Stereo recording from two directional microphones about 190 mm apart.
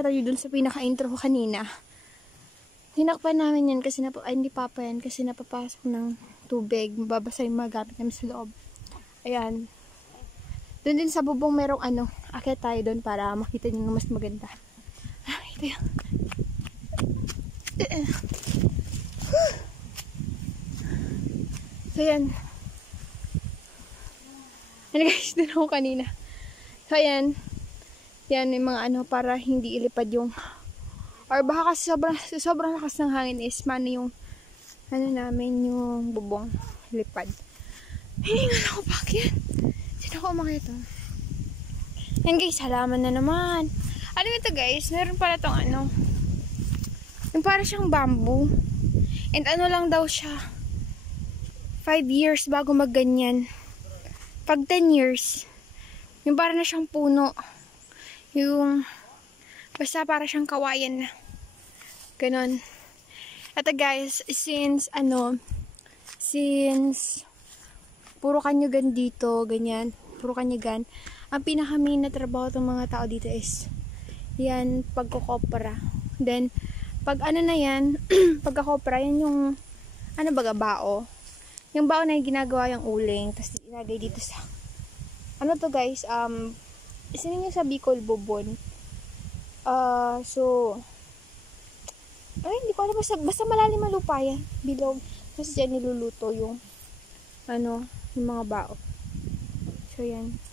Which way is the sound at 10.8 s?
Centre (ahead or behind).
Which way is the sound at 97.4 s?
5° left (ahead or behind).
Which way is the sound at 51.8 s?
Centre (ahead or behind).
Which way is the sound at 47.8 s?
5° left (ahead or behind).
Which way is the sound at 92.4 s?
5° left (ahead or behind).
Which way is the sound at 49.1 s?
Centre (ahead or behind).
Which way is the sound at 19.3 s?
20° left (ahead or behind).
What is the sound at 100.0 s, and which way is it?
Speech, 10° left (ahead or behind).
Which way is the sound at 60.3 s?
Centre (ahead or behind).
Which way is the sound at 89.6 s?
5° left (ahead or behind).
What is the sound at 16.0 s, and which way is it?
Horse, 10° left (ahead or behind).